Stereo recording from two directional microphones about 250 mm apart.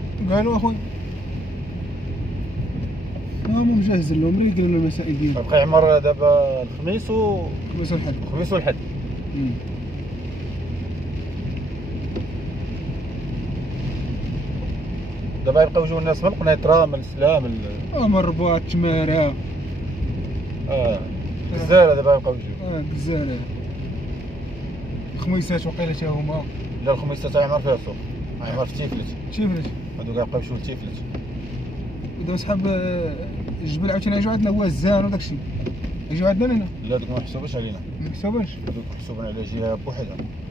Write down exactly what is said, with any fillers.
قالوا اخوي مو مجهز لهم راه يديروا لنا المسائل ديالهم. بقى يعمر دابا الخميس و الخميس والحد الخميس والحد دابا يبقاو يجيو الناس من القنيطره من السلام من اه من الرباط تماره اه الجزائر دابا يبقاو يجيو اه الجزائر الخميسات وقيله حتى هما لا الخميسات عمر فيها السوق عمر في تيفلت تيفلت هادو كاع يبقاو يمشيو لتيفلت ودابا صحاب الجبل عاوتاني يجيو عندنا هو الزان وداكشي يجيو عندنا هنا لا دوك ما محسوباش علينا ما محسوباش هادوك محسوبين على جهه بوحدها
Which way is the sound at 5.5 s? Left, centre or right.
Centre.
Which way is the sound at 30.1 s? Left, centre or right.
Centre.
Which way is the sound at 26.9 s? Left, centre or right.
Centre.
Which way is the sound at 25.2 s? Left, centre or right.
Left.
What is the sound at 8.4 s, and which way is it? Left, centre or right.
Speech, centre.